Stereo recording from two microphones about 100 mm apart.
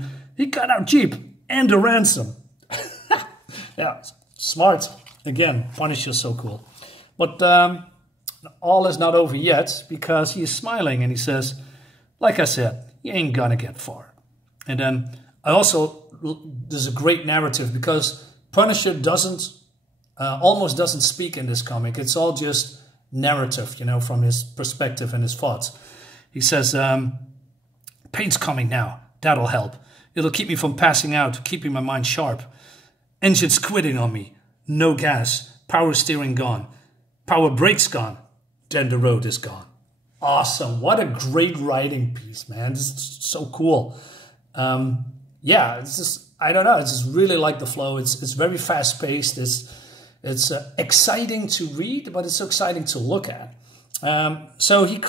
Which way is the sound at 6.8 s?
75° left (ahead or behind).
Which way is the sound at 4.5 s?
50° left (ahead or behind).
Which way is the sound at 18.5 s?
50° left (ahead or behind).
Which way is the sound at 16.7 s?
40° left (ahead or behind).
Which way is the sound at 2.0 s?
40° left (ahead or behind).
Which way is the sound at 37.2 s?
15° left (ahead or behind).